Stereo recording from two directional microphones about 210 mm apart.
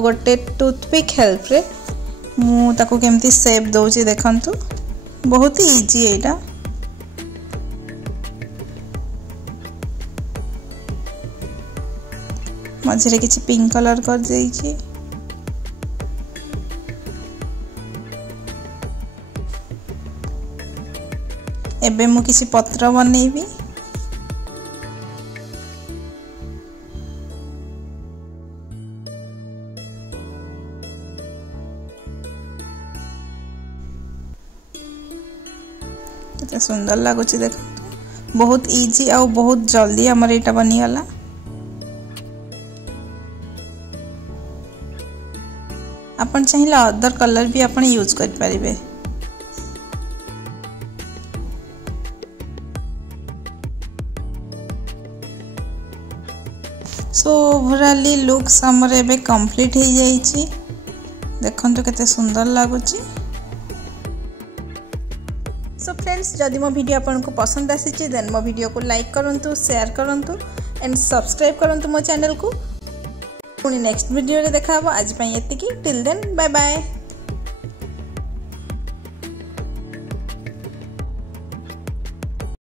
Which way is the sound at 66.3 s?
20° right (ahead or behind).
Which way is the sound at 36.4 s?
10° right (ahead or behind).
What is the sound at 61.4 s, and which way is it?
Music, 15° right (ahead or behind).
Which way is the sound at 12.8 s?
15° right (ahead or behind).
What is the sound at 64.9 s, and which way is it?
Music, centre (ahead or behind).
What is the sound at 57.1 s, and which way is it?
Speech, 20° right (ahead or behind).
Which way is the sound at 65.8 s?
15° right (ahead or behind).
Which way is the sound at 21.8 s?
15° right (ahead or behind).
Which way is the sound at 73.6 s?
20° right (ahead or behind).